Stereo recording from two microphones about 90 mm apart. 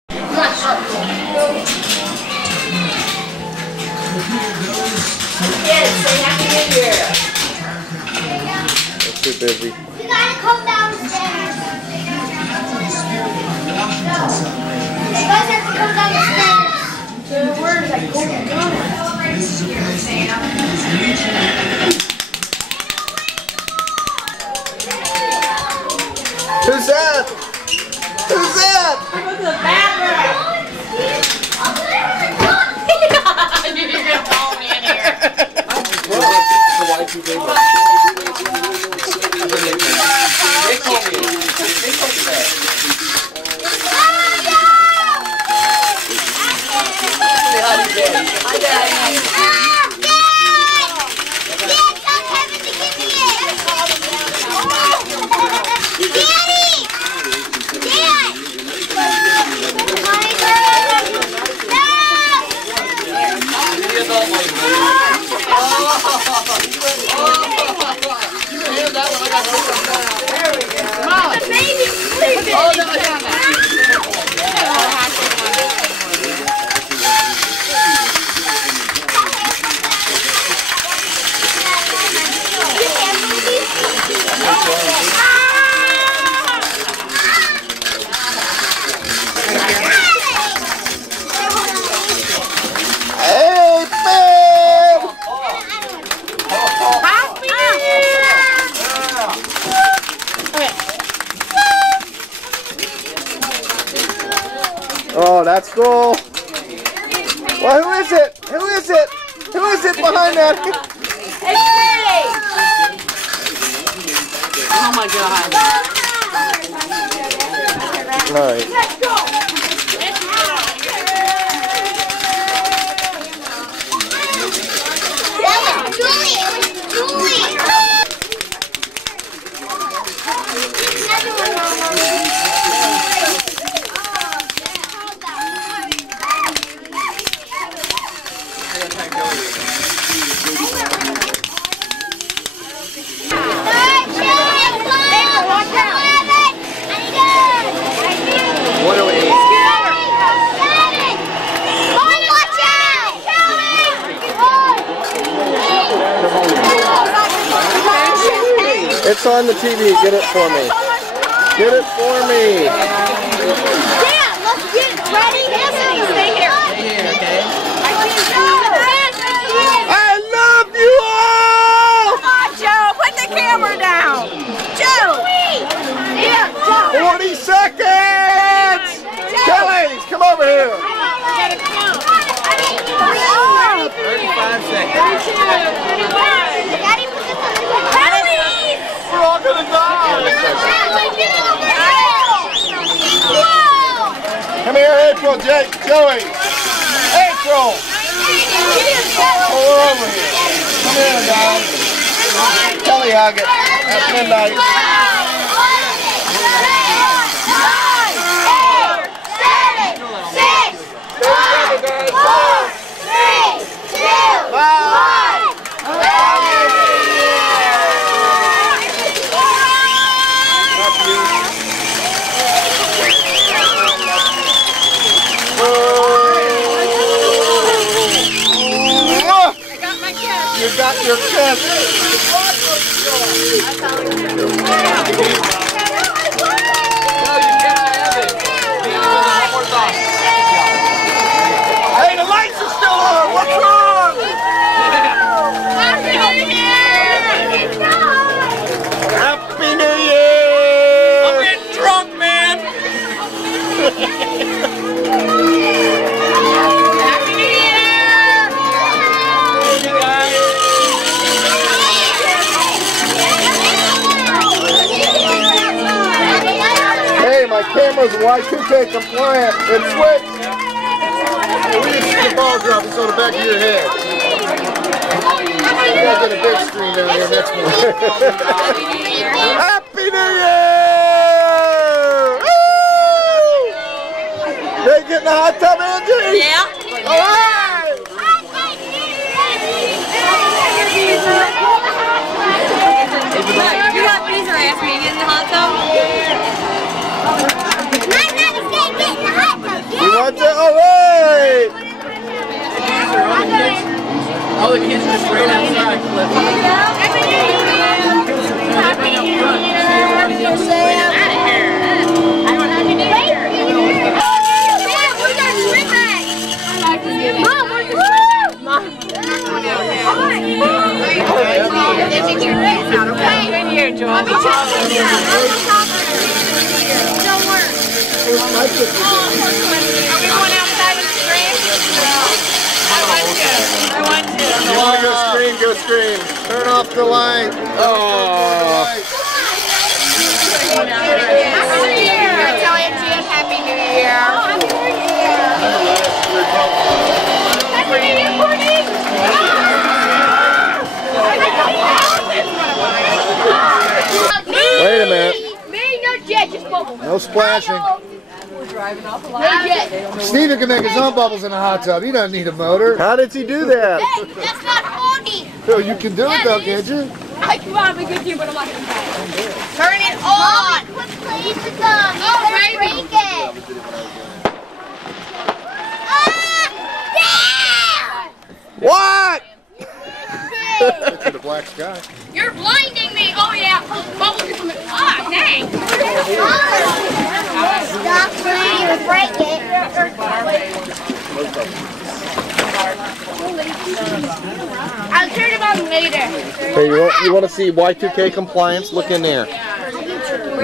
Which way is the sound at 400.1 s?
10° right (ahead or behind).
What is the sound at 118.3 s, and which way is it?
Speech, 25° right (ahead or behind).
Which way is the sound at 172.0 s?
5° right (ahead or behind).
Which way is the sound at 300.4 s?
5° right (ahead or behind).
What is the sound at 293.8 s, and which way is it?
Chatter, 15° right (ahead or behind).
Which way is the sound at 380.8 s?
20° right (ahead or behind).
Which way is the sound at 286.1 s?
20° right (ahead or behind).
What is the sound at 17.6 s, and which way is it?
Speech, 15° right (ahead or behind).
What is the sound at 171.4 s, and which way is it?
Baby cry, 5° right (ahead or behind).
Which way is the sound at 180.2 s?
25° right (ahead or behind).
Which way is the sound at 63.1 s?
15° right (ahead or behind).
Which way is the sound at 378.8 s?
5° right (ahead or behind).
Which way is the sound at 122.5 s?
10° right (ahead or behind).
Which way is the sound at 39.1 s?
5° right (ahead or behind).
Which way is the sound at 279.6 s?
25° right (ahead or behind).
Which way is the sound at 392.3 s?
Centre (ahead or behind).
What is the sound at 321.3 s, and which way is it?
Chatter, 10° right (ahead or behind).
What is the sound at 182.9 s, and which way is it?
Children playing, 20° right (ahead or behind).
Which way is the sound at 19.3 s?
30° right (ahead or behind).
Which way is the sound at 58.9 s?
5° right (ahead or behind).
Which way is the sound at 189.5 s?
15° right (ahead or behind).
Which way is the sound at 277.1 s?
20° right (ahead or behind).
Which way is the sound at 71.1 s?
10° right (ahead or behind).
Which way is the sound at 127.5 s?
15° right (ahead or behind).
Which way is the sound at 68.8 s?
5° right (ahead or behind).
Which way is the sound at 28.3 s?
10° right (ahead or behind).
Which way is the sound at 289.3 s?
10° right (ahead or behind).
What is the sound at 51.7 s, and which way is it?
Children playing, 5° right (ahead or behind).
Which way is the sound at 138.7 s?
10° right (ahead or behind).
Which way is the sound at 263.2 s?
5° right (ahead or behind).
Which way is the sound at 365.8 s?
25° right (ahead or behind).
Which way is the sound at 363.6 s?
25° right (ahead or behind).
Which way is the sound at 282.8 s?
25° right (ahead or behind).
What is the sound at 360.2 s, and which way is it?
Speech, 35° right (ahead or behind).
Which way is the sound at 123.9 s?
5° right (ahead or behind).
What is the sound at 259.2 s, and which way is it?
Music, 5° right (ahead or behind).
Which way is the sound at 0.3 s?
10° right (ahead or behind).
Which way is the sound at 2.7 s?
15° right (ahead or behind).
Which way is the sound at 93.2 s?
30° right (ahead or behind).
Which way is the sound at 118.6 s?
10° right (ahead or behind).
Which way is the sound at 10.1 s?
10° right (ahead or behind).